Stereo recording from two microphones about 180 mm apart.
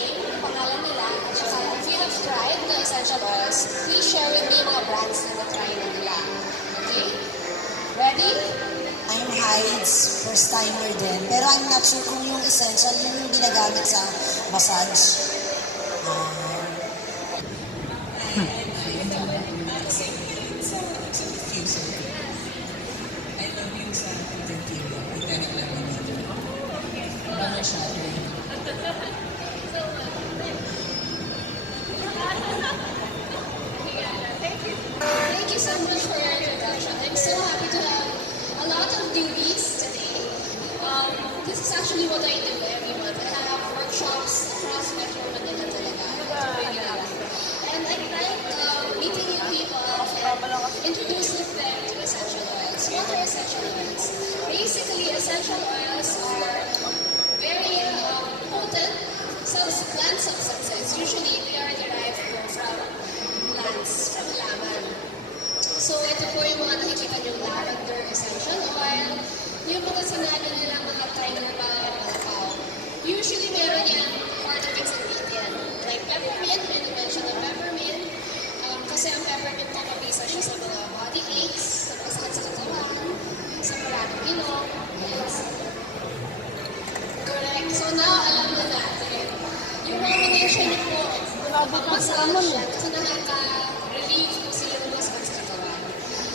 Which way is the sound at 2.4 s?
15° left (ahead or behind).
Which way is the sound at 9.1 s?
15° left (ahead or behind).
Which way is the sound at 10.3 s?
15° left (ahead or behind).